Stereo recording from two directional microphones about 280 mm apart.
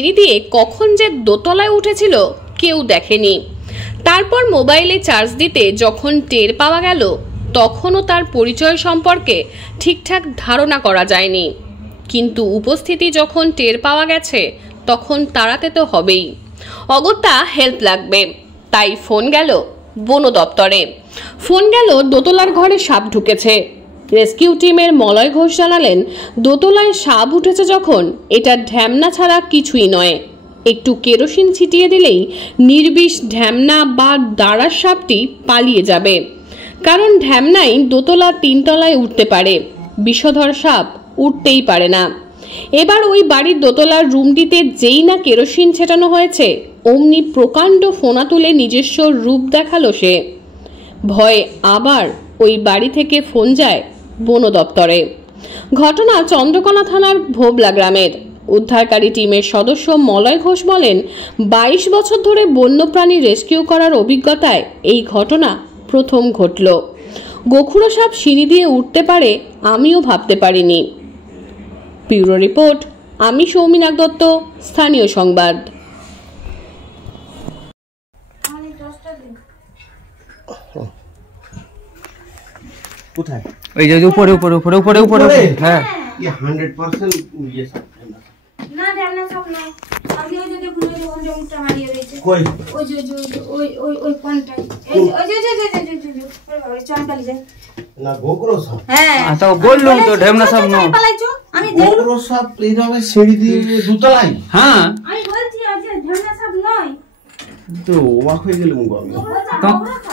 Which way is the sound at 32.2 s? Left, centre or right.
Centre.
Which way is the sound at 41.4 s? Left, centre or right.
Right.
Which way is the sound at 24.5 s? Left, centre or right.
Left.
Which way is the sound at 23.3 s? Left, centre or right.
Centre.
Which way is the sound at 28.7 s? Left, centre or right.
Right.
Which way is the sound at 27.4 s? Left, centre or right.
Centre.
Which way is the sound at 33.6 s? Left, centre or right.
Right.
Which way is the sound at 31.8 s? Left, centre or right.
Right.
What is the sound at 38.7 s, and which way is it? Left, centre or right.
A woman's voice, left.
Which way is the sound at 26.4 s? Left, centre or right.
Centre.